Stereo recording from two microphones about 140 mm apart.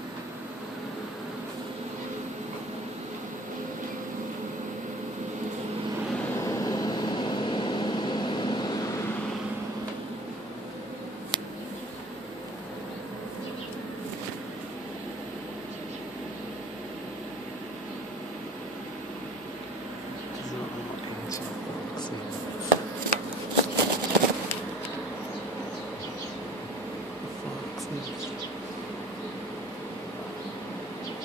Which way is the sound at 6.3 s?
25° left (ahead or behind).